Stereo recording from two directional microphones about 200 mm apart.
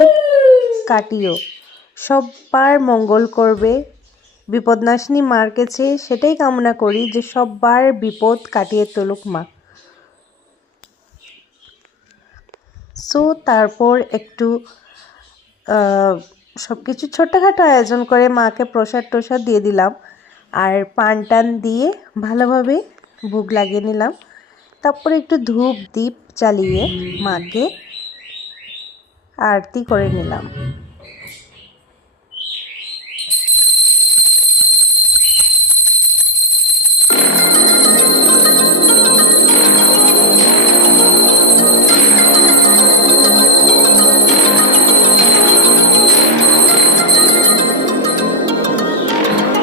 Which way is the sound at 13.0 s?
20° left (ahead or behind).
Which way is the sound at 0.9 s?
15° left (ahead or behind).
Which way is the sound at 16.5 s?
15° left (ahead or behind).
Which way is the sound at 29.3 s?
15° left (ahead or behind).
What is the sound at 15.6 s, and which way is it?
A woman's voice, 20° left (ahead or behind).